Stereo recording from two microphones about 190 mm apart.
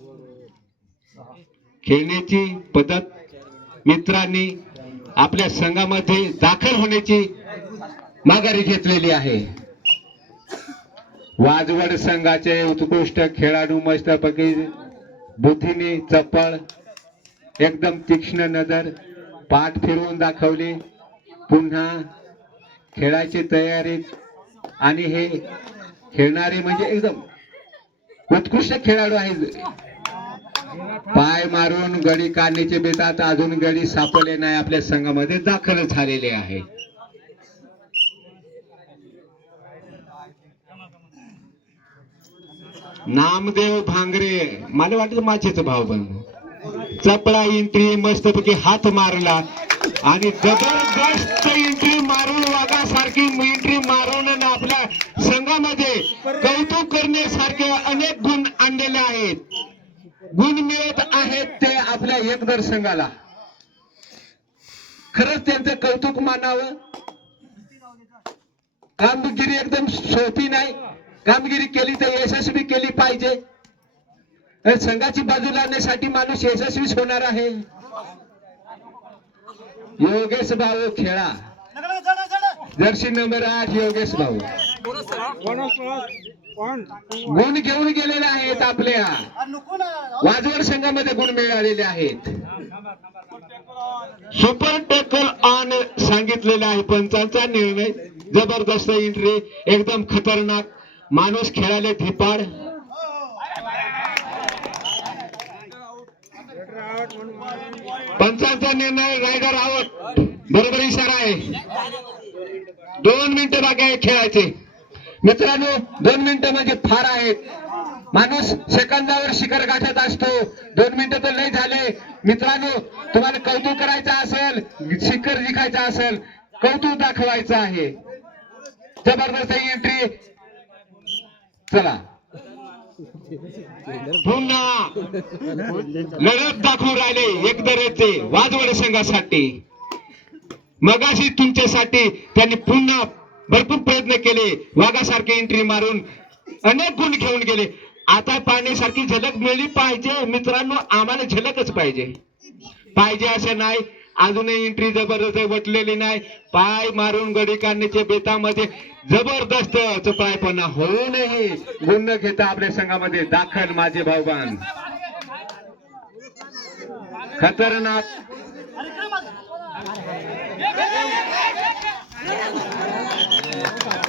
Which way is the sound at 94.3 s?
40° left (ahead or behind).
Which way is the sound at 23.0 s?
60° left (ahead or behind).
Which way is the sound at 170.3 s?
55° right (ahead or behind).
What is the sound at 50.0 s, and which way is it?
Speech, 40° left (ahead or behind).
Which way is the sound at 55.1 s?
45° left (ahead or behind).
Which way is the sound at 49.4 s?
60° right (ahead or behind).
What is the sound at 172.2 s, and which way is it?
Speech, 65° right (ahead or behind).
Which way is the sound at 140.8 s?
40° left (ahead or behind).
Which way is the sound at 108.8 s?
45° left (ahead or behind).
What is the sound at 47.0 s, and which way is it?
Speech, 40° left (ahead or behind).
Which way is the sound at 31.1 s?
60° left (ahead or behind).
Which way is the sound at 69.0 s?
60° left (ahead or behind).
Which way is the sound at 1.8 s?
40° left (ahead or behind).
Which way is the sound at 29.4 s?
20° right (ahead or behind).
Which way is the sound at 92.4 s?
60° right (ahead or behind).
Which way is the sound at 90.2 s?
60° left (ahead or behind).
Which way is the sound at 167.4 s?
60° left (ahead or behind).